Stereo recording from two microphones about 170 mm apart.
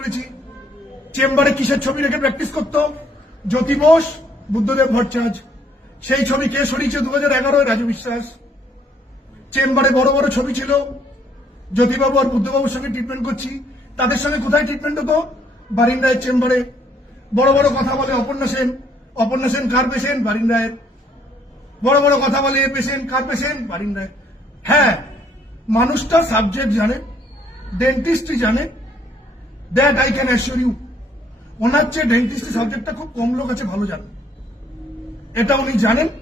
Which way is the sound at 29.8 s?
15° left (ahead or behind).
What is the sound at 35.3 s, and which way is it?
A man's voice, 15° left (ahead or behind).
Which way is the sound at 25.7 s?
15° left (ahead or behind).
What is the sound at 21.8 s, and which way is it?
A man's voice, 15° left (ahead or behind).